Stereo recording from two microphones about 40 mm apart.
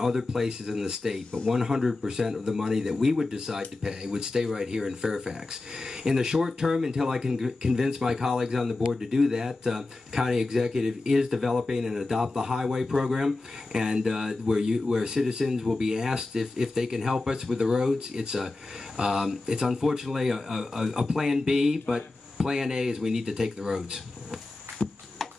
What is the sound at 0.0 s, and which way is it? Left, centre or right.
Speech, centre.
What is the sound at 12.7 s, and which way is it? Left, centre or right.
Speech, centre.